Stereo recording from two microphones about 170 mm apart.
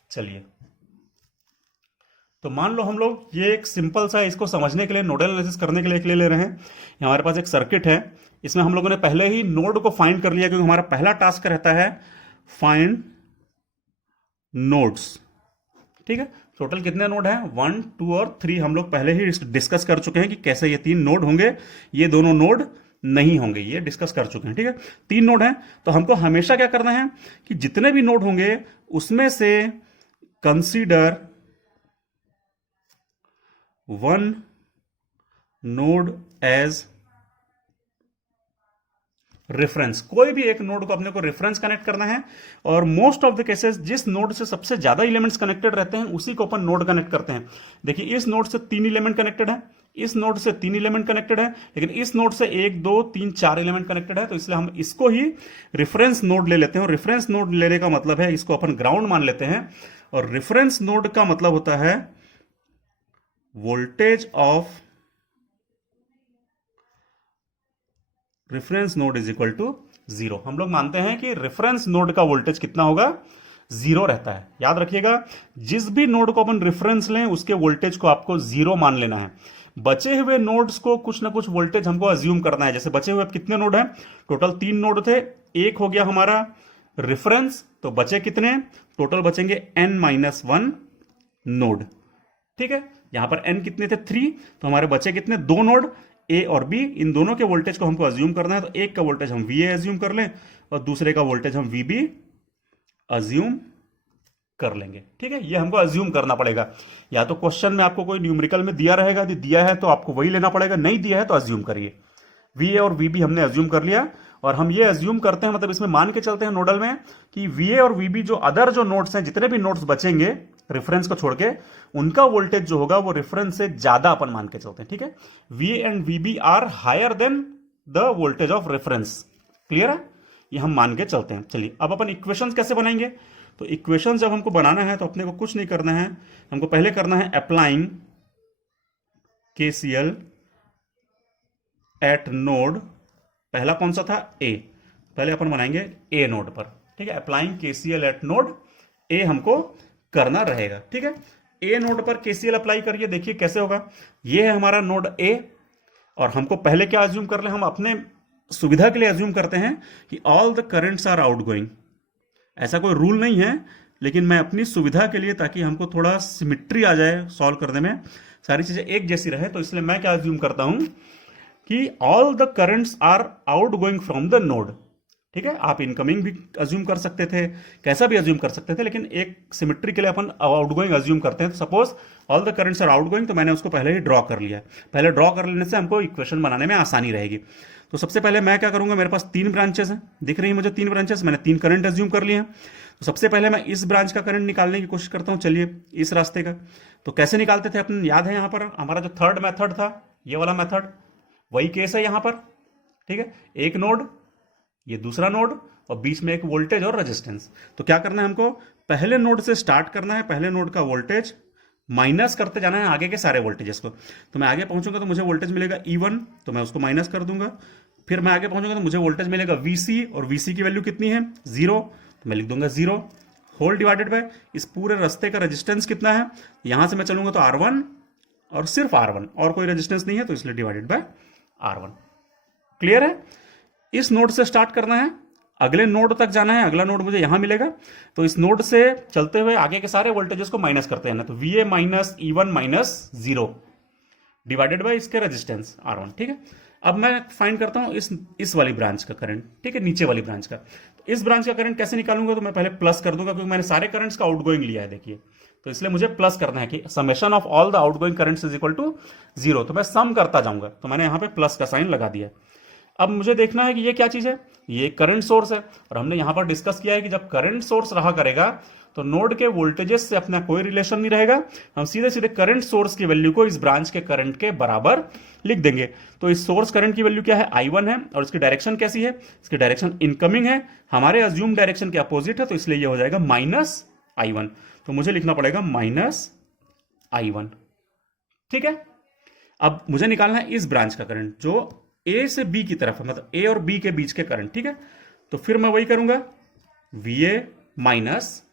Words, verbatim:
चलिए, तो मान लो हम लोग ये एक सिंपल सा, इसको समझने के लिए, नोडल एनालिसिस करने के लिए एक ले ले रहे हैं। हमारे पास एक सर्किट है, इसमें हम लोगों ने पहले ही नोड को फाइंड कर लिया, क्योंकि हमारा पहला टास्क रहता है फाइंड नोड्स। ठीक है, टोटल कितने नोड हैं? वन, टू और थ्री। हम लोग पहले ही डिस्कस कर चुके हैं कि कैसे ये तीन नोड होंगे, ये दोनों नोड नहीं होंगे, ये डिस्कस कर चुके हैं। ठीक है, तीन नोड हैं, तो हमको हमेशा क्या करना है कि जितने भी नोड होंगे उसमें से consider one node as reference. कोई भी एक नोड को अपने को रेफरेंस कनेक्ट करना है, और मोस्ट ऑफ द केसेस जिस नोड से सबसे ज्यादा एलिमेंट्स कनेक्टेड रहते हैं उसी को अपन नोड कनेक्ट करते हैं। देखिए, इस नोड से तीन एलिमेंट कनेक्टेड है, इस नोड से तीन एलिमेंट कनेक्टेड है, लेकिन इस नोड से एक, दो, तीन, चार एलिमेंट कनेक्टेड है, तो इसलिए हम इसको ही रेफरेंस नोड ले लेते हैं। और रेफरेंस नोड लेने का मतलब है इसको अपन ग्राउंड मान लेते हैं, और रेफरेंस नोड का मतलब होता है voltage of reference node is equal to zero. हम लोग मानते हैं कि रेफरेंस नोड का वोल्टेज कितना होगा? जीरो रहता है। याद रखिएगा, जिस भी नोड को अपन रेफरेंस लें उसके वोल्टेज को आपको जीरो मान लेना है। बचे हुए नोड्स को कुछ ना कुछ वोल्टेज हमको अज्यूम करना है। जैसे बचे हुए कितने नोड हैं? टोटल तीन नोड थे, एक हो गया हमारा रेफरेंस, तो बचे कितने? टोटल बचेंगे एन माइनस वन नोड। ठीक है, यहां पर एन कितने थे? थ्री, तो हमारे बचे कितने? दो नोड, ए और बी। इन दोनों के वोल्टेज को हमको अज्यूम करना है, तो एक का वोल्टेज हम वी ए अज्यूम कर लें और दूसरे का वोल्टेज हम वी बी अज्यूम कर लेंगे। ठीक है, ये हमको अज्यूम करना पड़ेगा। या तो क्वेश्चन में आपको कोई न्यूमेरिकल में दिया रहेगा, यदि दिया है तो आपको वही लेना पड़ेगा, नहीं दिया है तो अज्यूम करिए। वी ए और वी बी हमने अज्यूम कर लिया, और हम ये अज्यूम करते हैं, मतलब इसमें मान के चलते हैं नोडल में कि वी ए और वी बी जो अदर जो नोड्स हैं, जितने भी नोड्स बचेंगे रेफरेंस को छोड़ के, उनका वोल्टेज जो होगा वो रेफरेंस से ज्यादा अपन मान के चलते हैं। ठीक है, V A and we B are higher than the voltage of reference. Clear है, ये हम मान के चलते हैं। चलिए, अब अपन इक्वेशंस कैसे बनाएंगे? तो इक्वेशन जब हमको बनाना है तो अपने को कुछ नहीं करना है, हमको पहले करना है अप्लाइंग केसीएल एट नोड। पहला कौन सा था? ए। पहले अपन बनाएंगे ए नोड पर। ठीक है, applying KCL eight node A हमको करना रहेगा। ठीक है, ए नोड पर केसीएल अप्लाई करिए। देखिए कैसे होगा। ये है हमारा नोड ए, और हमको पहले क्या अज्यूम कर ले? हम अपने सुविधा के लिए अज्यूम करते हैं कि all the currents are outgoing. ऐसा कोई रूल नहीं है, लेकिन मैं अपनी सुविधा के लिए, ताकि हमको थोड़ा सिमिट्री आ जाए सॉल्व करने में, सारी चीजें एक जैसी रहे, तो इसलिए मैं क्या अज्यूम करता हूं कि all the currents are outgoing from the node. ठीक है, आप इनकमिंग भी अज्यूम कर सकते थे, कैसा भी अज्यूम कर सकते थे, लेकिन एक सिमेट्री के लिए अपन आउटगोइंग अज्यूम करते हैं। तो suppose all the currents are outgoing, तो मैंने उसको पहले ही ड्रॉ कर लिया। पहले ड्रॉ कर लेने से हमको इक्वेशन बनाने में आसानी रहेगी। तो सबसे पहले मैं क्या करूंगा, मेरे पास तीन ब्रांचेस हैं, दिख रही है मुझे तीन ब्रांचेस, मैंने तीन करंट अज्यूम कर लिए हैं। तो सबसे पहले मैं इस ब्रांच का करंट निकालने की कोशिश करता हूं। चलिए, इस रास्ते का तो कैसे निकालते थे अपन, याद है? यहां पर हमारा जो थर्ड मेथड था, ये वाला मेथड, वही केस है यहां पर। ठीक है, एक नोड, ये दूसरा नोड, और बीच में एक वोल्टेज और रेजिस्टेंस। तो क्या करना है हमको? पहले नोड से स्टार्ट करना है, पहले नोड का वोल्टेज माइनस करते जाना है आगे के सारे वोल्टेजेस को। तो मैं आगे पहुंचूंगा तो मुझे वोल्टेज मिलेगा ई वन, तो मैं उसको माइनस कर दूंगा। फिर मैं आगे पहुंचूंगा तो मुझे वोल्टेज मिलेगा वी सी, और वी सी की वैल्यू कितनी है? जीरो, तो मैं लिख दूंगा जीरो होल डिवाइडेड बाय इस पूरे रास्ते का रेजिस्टेंस कितना है? यहां से मैं चलूंगा तो आर वन, और सिर्फ आर वन, और कोई रेजिस्टेंस नहीं है, तो इसलिए divided by are one. Clear है? इस नोड से स्टार्ट करना है, अगले नोड तक जाना है, अगला नोड मुझे यहां मिलेगा, तो इस नोड से चलते हुए आगे के सारे वोल्टेजेस को माइनस करते हैं ना, तो V A minus E one minus zero divided by इसके रेजिस्टेंस आर वन। ठीक है, अब मैं फाइंड करता हूं इस इस वाली ब्रांच का करंट। ठीक है, नीचे वाली ब्रांच का। तो इस ब्रांच का करंट कैसे निकालूंगा? तो मैं पहले प्लस कर दूंगा, क्योंकि मैंने सारे करंट्स का आउटगोइंग लिया है। देखिए, तो इसलिए मुझे प्लस करना है कि summation of all the outgoing currents is equal to zero. तो मैं सम करता जाऊंगा, तो मैंने यहां पे प्लस का साइन लगा दिया। अब मुझे देखना है कि ये क्या चीज है, ये करंट सोर्स है, और हमने यहां पर डिस्कस किया है कि जब करंट सोर्स रहा करेगा तो नोड के वोल्टेजेस से अपना कोई रिलेशन नहीं रहेगा, हम सीधे सीधे करंट सोर्स की वैल्यू को इस ब्रांच के करंट के बराबर लिख देंगे। तो इस सोर्स करंट की वैल्यू क्या है? आई वन है, और इसकी डायरेक्शन कैसी है? इसकी डायरेक्शन इनकमिंग है, हमारे अज्यूम डायरेक्शन के अपोजिट है, तो इसलिए ये हो जाएगा माइनस आई वन। तो मुझे लिखना पड़ेगा माइनस आई वन। ठीक है, अब मुझे निकालना है इस ब्रांच का करंट जो ए से बी की तरफ है, मतलब ए और बी के बीच के करंट। ठीक है, तो फिर मैं वही करूंगा, वी ए माइनस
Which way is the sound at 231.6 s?
50° right (ahead or behind).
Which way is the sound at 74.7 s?
45° right (ahead or behind).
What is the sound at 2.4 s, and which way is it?
Speech, 50° right (ahead or behind).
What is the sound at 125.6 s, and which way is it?
A man's voice, 40° right (ahead or behind).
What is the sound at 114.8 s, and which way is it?
A man's voice, 30° right (ahead or behind).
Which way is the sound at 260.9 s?
45° right (ahead or behind).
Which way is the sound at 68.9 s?
80° right.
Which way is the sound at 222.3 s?
75° right (ahead or behind).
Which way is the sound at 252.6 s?
60° right (ahead or behind).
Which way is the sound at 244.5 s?
50° right (ahead or behind).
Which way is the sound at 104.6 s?
50° right (ahead or behind).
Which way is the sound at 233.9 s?
80° right.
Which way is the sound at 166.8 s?
90° right.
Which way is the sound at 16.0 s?
55° right (ahead or behind).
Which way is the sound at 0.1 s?
50° right (ahead or behind).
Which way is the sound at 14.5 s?
70° right (ahead or behind).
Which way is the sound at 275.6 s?
50° right (ahead or behind).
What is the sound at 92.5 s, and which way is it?
Speech, 50° right (ahead or behind).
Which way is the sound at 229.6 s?
90° right.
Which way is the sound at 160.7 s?
90° right.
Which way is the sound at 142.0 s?
60° right (ahead or behind).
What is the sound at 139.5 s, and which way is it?
Speech, 60° right (ahead or behind).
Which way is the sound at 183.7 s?
70° right (ahead or behind).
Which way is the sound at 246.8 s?
70° right (ahead or behind).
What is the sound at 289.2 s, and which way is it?
A man's voice, 60° right (ahead or behind).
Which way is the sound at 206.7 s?
55° right (ahead or behind).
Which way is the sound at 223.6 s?
90° right.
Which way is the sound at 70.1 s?
55° right (ahead or behind).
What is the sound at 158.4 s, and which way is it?
Speech, 90° right.